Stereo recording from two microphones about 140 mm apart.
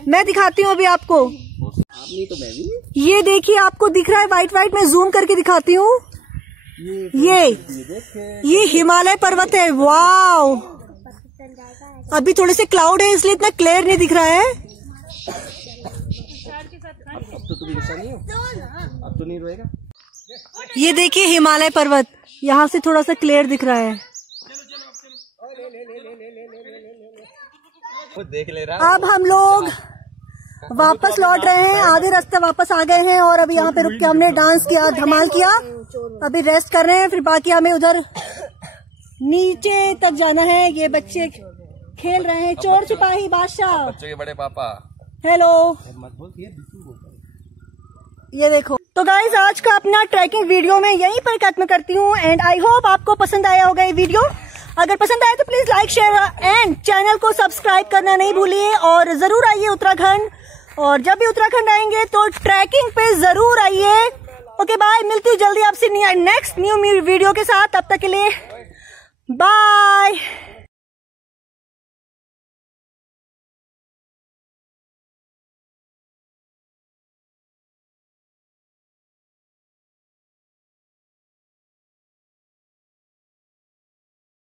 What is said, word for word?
मैं दिखाती हूँ अभी आपको। आप नहीं तो मैं भी। ये देखिए, आपको दिख रहा है व्हाइट व्हाइट, मैं जूम करके दिखाती हूँ। ये ये हिमालय पर्वत है। वाव, अभी थोड़े से क्लाउड है इसलिए इतना क्लियर नहीं दिख रहा है। अब तो तुम गुस्सा नहीं हो, अब तो नहीं रोएगा। ये देखिए हिमालय पर्वत, यहाँ से थोड़ा सा क्लियर दिख रहा है। देख ले रहा। अब हम लोग वापस लौट रहे हैं, आधे रास्ते वापस आ गए हैं और अभी यहाँ पे रुक के हमने डांस किया, धमाल किया। अभी रेस्ट कर रहे हैं, फिर बाकी हमें उधर नीचे तक जाना है। ये बच्चे खेल रहे हैं चोर सिपाही बादशाह, बच्चों के बड़े पापा। हेलो, ये देखो। तो गाइज, आज का अपना ट्रैकिंग वीडियो मैं यहीं पर खत्म करती हूँ एंड आई होप आपको पसंद आया होगा ये वीडियो। अगर पसंद आए तो please like share and channel को सब्सक्राइब करना नहीं भूलिए और जरूर आइए उत्तराखंड। और जब भी उत्तराखंड आएंगे तो ट्रैकिंग पे जरूर आइए। ओके बाय, मिलती हूँ जल्दी आपसे नेक्स्ट न्यू वीडियो के साथ। तब तक के लिए बाय।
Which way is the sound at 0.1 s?
Centre (ahead or behind).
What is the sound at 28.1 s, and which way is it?
Speech, 55° right (ahead or behind).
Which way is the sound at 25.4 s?
40° left (ahead or behind).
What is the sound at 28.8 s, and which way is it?
Speech, 20° left (ahead or behind).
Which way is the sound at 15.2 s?
70° right (ahead or behind).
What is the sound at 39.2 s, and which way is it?
Speech, 50° left (ahead or behind).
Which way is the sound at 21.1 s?
Centre (ahead or behind).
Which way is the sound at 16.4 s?
80° right.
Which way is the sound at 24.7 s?
25° left (ahead or behind).